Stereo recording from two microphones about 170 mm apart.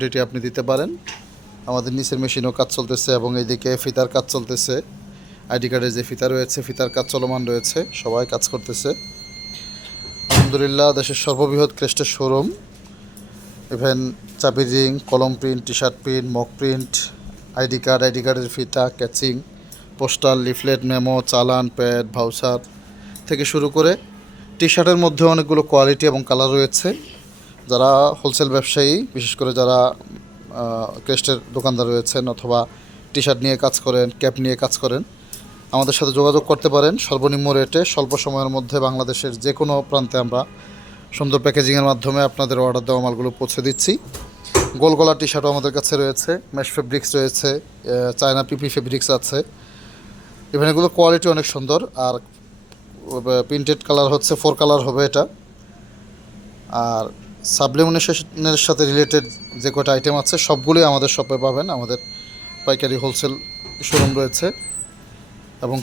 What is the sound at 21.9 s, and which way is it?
Speech, centre (ahead or behind).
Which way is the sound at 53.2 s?
5° left (ahead or behind).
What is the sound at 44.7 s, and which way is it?
Speech, 10° left (ahead or behind).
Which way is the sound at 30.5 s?
10° right (ahead or behind).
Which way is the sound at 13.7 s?
15° left (ahead or behind).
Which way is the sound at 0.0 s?
5° left (ahead or behind).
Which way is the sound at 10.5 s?
5° left (ahead or behind).